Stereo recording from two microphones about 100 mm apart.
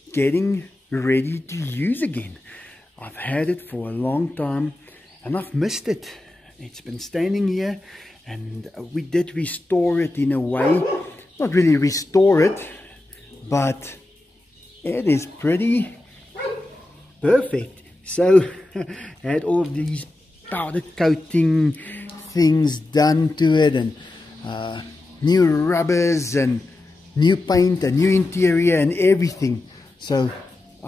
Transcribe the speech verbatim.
getting ready to use again. I've had it for a long time and I've missed it. It's been standing here, and we did restore it in a way. Not really restore it, but it is pretty perfect. So had all of these powder coating things done to it, and uh, new rubbers and new paint, a new interior and everything. So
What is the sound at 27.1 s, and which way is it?
Speech, 45° left (ahead or behind).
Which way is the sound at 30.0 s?
50° left (ahead or behind).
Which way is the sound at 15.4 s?
20° left (ahead or behind).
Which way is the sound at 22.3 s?
40° left (ahead or behind).